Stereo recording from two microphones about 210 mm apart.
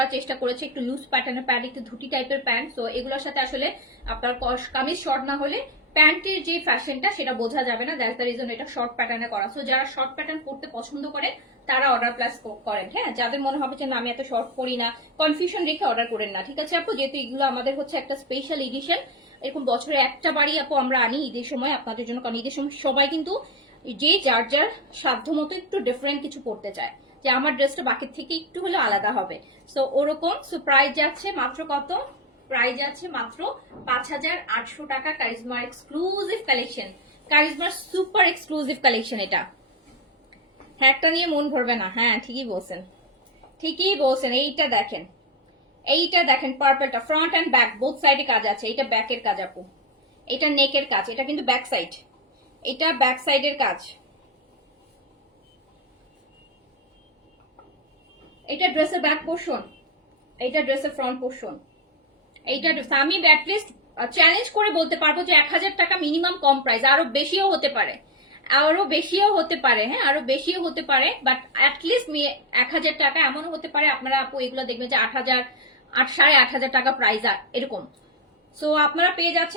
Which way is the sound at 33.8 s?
15° right (ahead or behind).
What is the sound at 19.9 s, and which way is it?
A woman's voice, 20° right (ahead or behind).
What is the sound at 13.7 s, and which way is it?
A woman's voice, 20° right (ahead or behind).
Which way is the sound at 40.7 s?
20° right (ahead or behind).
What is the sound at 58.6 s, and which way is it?
A woman's voice, 20° right (ahead or behind).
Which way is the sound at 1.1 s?
20° right (ahead or behind).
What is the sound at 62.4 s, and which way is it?
A woman's voice, 20° right (ahead or behind).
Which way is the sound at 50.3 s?
20° right (ahead or behind).